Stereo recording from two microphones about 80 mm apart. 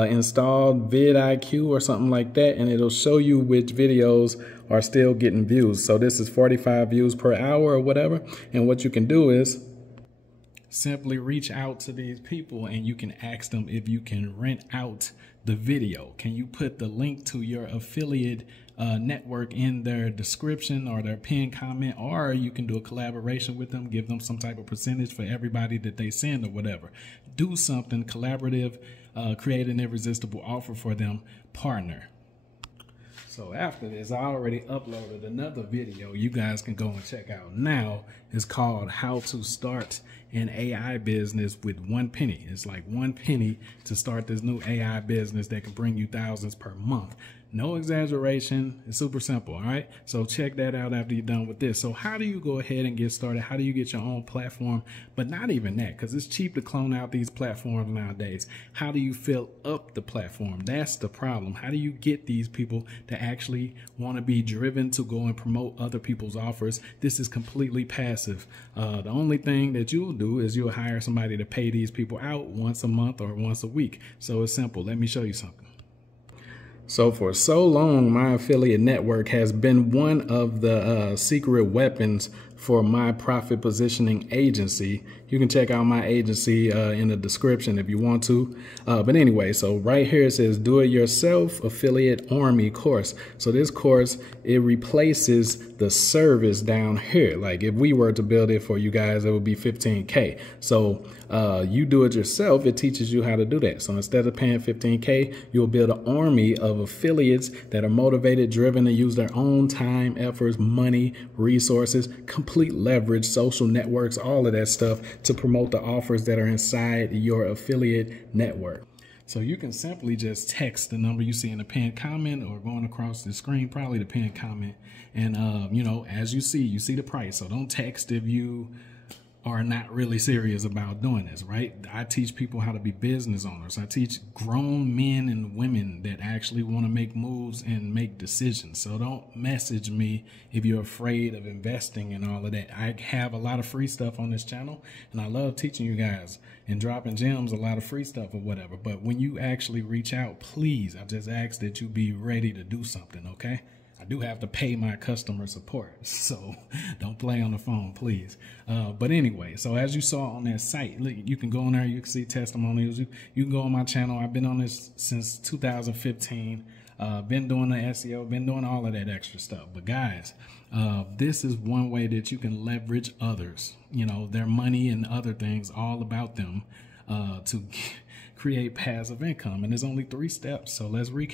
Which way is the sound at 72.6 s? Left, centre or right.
Left.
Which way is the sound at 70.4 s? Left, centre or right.
Left.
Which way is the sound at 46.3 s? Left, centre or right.
Centre.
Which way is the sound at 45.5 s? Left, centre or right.
Left.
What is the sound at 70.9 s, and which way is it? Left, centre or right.
Speech, left.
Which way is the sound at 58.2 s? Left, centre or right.
Left.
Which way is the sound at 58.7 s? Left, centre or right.
Centre.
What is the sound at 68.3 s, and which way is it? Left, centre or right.
Speech, left.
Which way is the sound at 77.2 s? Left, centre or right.
Centre.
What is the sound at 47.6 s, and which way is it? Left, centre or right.
Speech, centre.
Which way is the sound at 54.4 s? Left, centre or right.
Centre.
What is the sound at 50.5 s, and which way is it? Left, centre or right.
Speech, left.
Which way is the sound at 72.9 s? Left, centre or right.
Left.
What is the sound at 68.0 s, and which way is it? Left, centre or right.
Speech, centre.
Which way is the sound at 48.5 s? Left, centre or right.
Left.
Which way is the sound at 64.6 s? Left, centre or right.
Left.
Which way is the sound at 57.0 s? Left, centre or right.
Centre.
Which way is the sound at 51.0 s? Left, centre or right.
Centre.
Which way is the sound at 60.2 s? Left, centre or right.
Centre.